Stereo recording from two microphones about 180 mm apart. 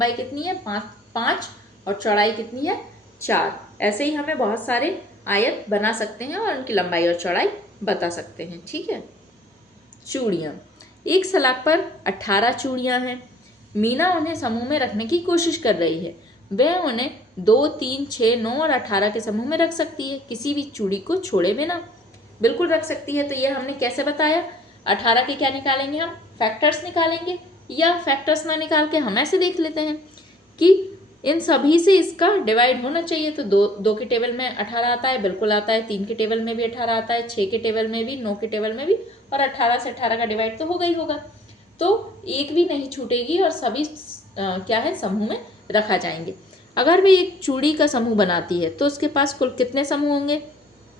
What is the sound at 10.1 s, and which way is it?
A woman's voice, 20° left (ahead or behind).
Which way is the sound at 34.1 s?
25° left (ahead or behind).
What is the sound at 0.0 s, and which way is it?
A woman's voice, 20° left (ahead or behind).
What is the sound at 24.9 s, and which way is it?
A woman's voice, 30° left (ahead or behind).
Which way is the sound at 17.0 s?
20° left (ahead or behind).